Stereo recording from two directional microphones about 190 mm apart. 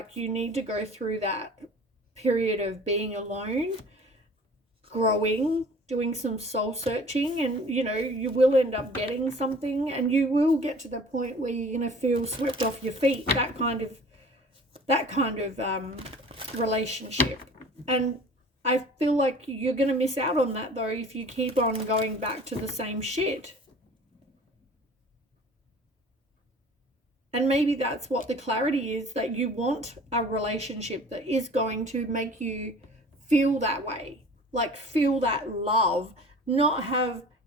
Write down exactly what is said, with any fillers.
you need to go through that period of being alone, growing, doing some soul searching, and you know, you will end up getting something, and you will get to the point where you're going to feel swept off your feet, that kind of that kind of um relationship. And I feel like you're going to miss out on that though if you keep on going back to the same shit. And maybe that's what the clarity is, that you want a relationship that is going to make you feel that way. Like feel that love, not have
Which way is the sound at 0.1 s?
35° right (ahead or behind).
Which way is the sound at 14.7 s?
35° right (ahead or behind).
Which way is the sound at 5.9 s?
35° right (ahead or behind).